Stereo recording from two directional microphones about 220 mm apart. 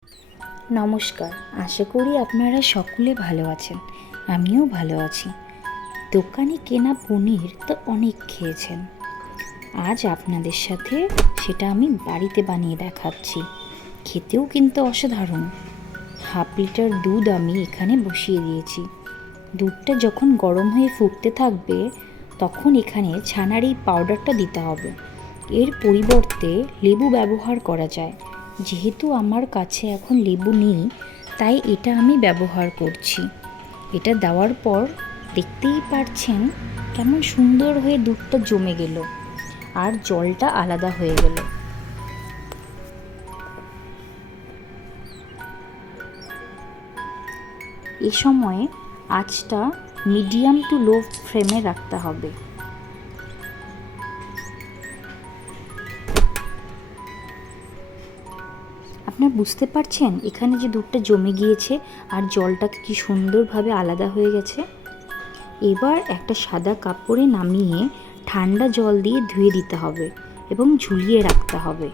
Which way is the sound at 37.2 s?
25° left (ahead or behind).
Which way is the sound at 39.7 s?
15° left (ahead or behind).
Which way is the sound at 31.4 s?
45° left (ahead or behind).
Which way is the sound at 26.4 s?
20° left (ahead or behind).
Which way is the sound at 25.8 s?
Centre (ahead or behind).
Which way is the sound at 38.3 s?
5° left (ahead or behind).